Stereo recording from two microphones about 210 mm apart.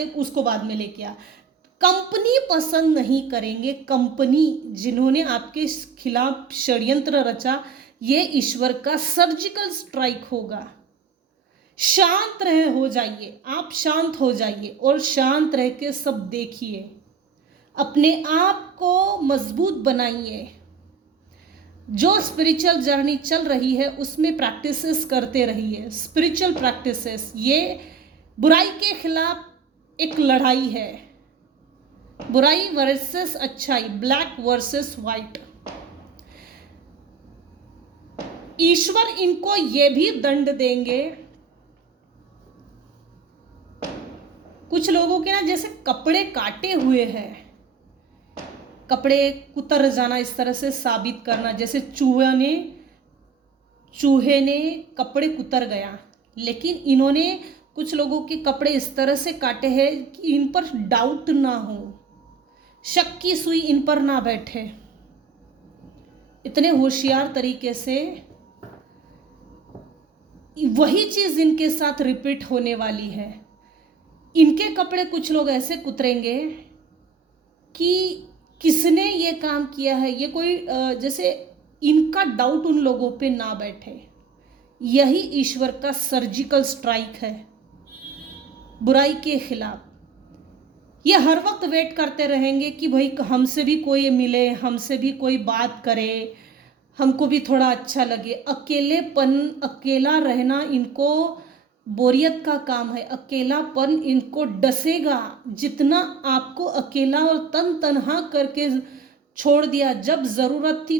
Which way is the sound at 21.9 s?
45° right (ahead or behind).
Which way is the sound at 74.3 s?
45° right (ahead or behind).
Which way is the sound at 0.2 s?
45° right (ahead or behind).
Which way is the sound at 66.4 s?
45° right (ahead or behind).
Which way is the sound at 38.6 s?
45° right (ahead or behind).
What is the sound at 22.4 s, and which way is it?
A woman's voice, 45° right (ahead or behind).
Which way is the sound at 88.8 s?
45° right (ahead or behind).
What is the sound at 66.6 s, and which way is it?
A woman's voice, 40° right (ahead or behind).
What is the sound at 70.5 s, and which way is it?
A woman's voice, 40° right (ahead or behind).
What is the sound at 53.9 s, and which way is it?
A woman's voice, 45° right (ahead or behind).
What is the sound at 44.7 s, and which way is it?
A woman's voice, 40° right (ahead or behind).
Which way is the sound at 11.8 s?
40° right (ahead or behind).